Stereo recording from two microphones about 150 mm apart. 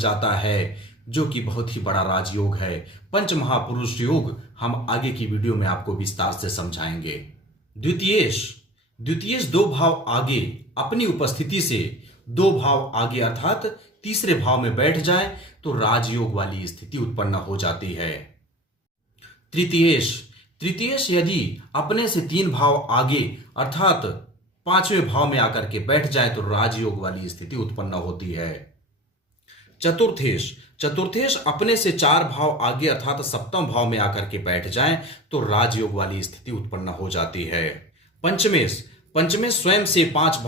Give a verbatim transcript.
जाता है, जो कि बहुत ही बड़ा राजयोग है। पंच महापुरुष योग हम आगे की वीडियो में आपको विस्तार से समझाएंगे। द्वितीयेश द्वितीयेश दो भाव आगे अपनी उपस्थिति से दो भाव आगे अर्थात तीसरे भाव में बैठ जाए तो राजयोग वाली स्थिति उत्पन्न हो जाती है। तृतीयेश तृतीयेश यदि अपने से तीन भाव आगे अर्थात पांचवें भाव में आकर के बैठ जाए तो राजयोग वाली स्थिति उत्पन्न होती है। चतुर्थेश चतुर्थेश अपने से चार भाव आगे अर्थात सप्तम भाव में आकर के बैठ जाए तो राजयोग वाली स्थिति उत्पन्न हो जाती है। पंचमेश पंचमेश स्वयं से पांच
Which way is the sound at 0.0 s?
35° left (ahead or behind).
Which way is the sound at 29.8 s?
45° left (ahead or behind).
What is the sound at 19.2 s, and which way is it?
Speech, 40° left (ahead or behind).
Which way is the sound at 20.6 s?
35° left (ahead or behind).